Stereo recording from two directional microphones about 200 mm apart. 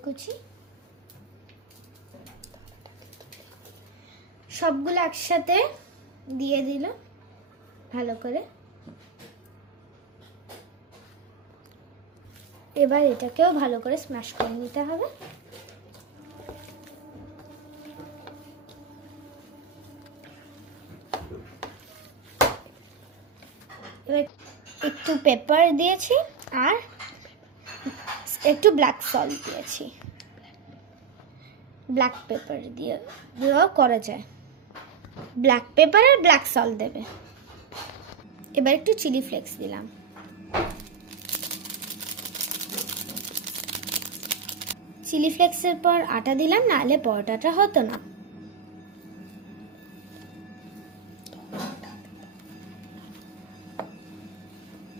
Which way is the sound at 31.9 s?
55° right (ahead or behind).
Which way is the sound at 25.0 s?
40° right (ahead or behind).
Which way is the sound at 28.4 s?
45° right (ahead or behind).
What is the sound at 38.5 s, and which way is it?
A woman's voice, 45° right (ahead or behind).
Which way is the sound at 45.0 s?
40° right (ahead or behind).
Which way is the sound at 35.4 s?
55° right (ahead or behind).